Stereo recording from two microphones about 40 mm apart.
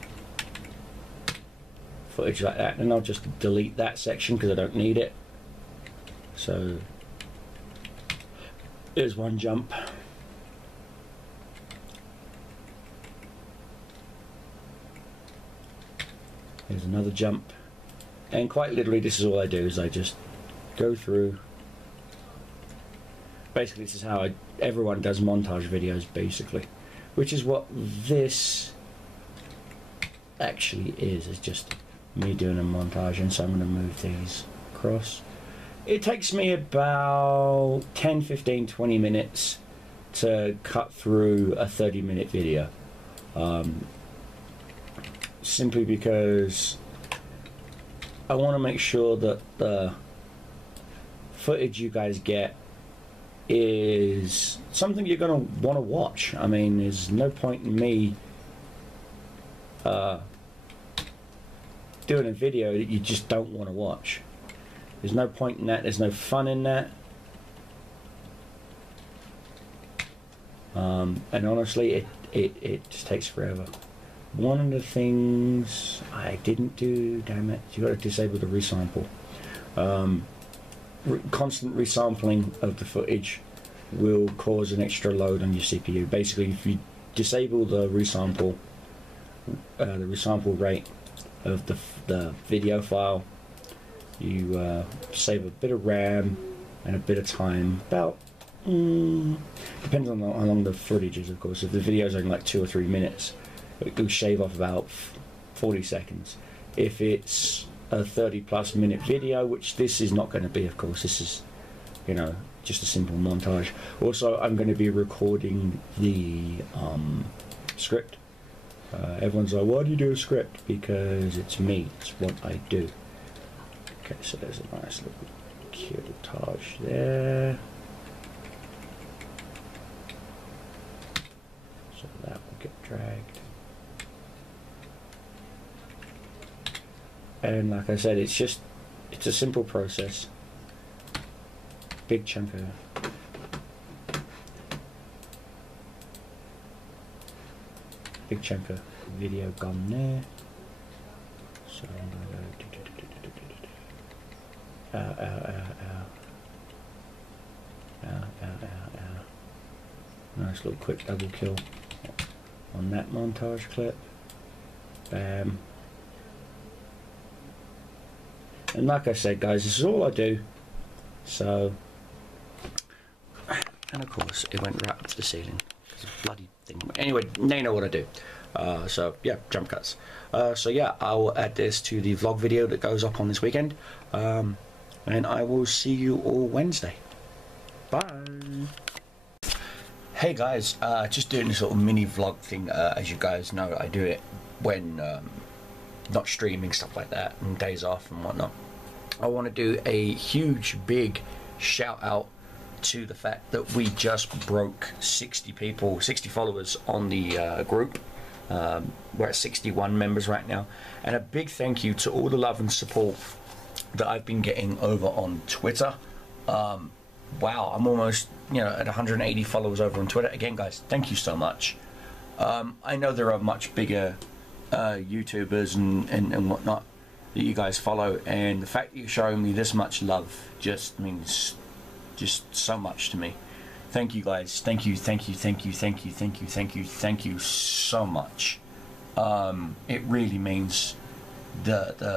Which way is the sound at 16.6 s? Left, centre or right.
Centre.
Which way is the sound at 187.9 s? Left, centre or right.
Centre.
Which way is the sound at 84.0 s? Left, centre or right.
Centre.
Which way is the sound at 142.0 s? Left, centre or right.
Centre.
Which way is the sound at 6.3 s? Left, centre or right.
Centre.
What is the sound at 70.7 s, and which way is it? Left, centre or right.
Speech, centre.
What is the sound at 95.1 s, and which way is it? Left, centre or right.
Speech, centre.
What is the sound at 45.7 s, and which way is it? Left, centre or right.
Speech, centre.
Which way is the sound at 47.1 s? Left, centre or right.
Centre.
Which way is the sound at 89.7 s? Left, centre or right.
Centre.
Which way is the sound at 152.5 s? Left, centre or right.
Centre.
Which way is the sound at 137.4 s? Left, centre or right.
Centre.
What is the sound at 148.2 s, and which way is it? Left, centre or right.
Speech, centre.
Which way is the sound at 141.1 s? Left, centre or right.
Centre.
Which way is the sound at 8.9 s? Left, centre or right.
Centre.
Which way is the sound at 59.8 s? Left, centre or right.
Centre.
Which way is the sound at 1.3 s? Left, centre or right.
Centre.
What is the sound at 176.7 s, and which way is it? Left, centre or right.
Speech, centre.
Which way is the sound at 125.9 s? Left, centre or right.
Centre.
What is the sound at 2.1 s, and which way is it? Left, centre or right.
Speech, centre.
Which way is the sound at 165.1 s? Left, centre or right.
Centre.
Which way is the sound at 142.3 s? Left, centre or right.
Centre.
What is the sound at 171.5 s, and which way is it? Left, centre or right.
Speech, centre.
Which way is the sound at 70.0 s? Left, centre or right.
Centre.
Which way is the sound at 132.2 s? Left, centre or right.
Centre.